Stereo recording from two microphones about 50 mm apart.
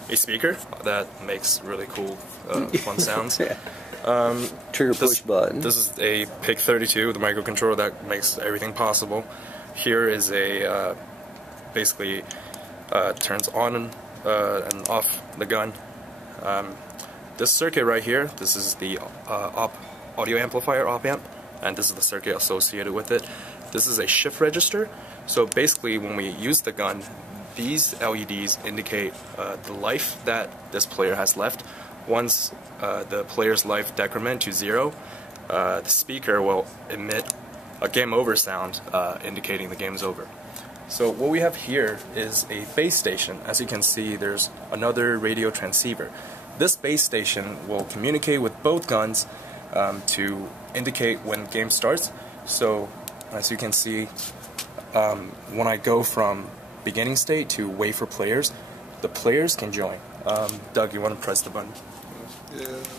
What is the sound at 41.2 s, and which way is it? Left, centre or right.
Speech, right.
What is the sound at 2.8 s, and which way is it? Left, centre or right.
Speech, centre.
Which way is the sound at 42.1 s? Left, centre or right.
Right.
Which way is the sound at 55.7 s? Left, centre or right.
Right.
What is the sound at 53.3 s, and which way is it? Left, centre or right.
Speech, right.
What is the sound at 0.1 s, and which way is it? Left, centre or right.
Speech, right.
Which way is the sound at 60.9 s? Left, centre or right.
Right.